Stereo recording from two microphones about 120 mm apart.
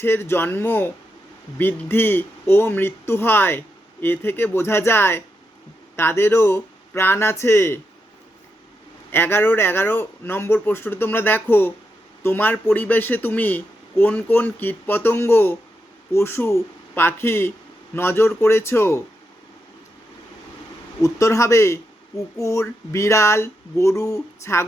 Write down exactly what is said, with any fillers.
গাছের জন্ম, বৃদ্ধি ও মৃত্যু হয়, এ থেকে বোঝা যায় তাদেরও প্রাণ আছে। এগারোর এগারো নম্বর প্রশ্নটি তোমরা দেখো, তোমার পরিবেশে তুমি কোন কোন কীটপতঙ্গ, পশু পাখি নজর করেছ? উত্তর হবে কুকুর, বিড়াল, গরু, ছাগল।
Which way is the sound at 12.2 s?
20° left (ahead or behind).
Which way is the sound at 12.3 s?
15° left (ahead or behind).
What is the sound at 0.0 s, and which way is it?
Speech, 20° left (ahead or behind).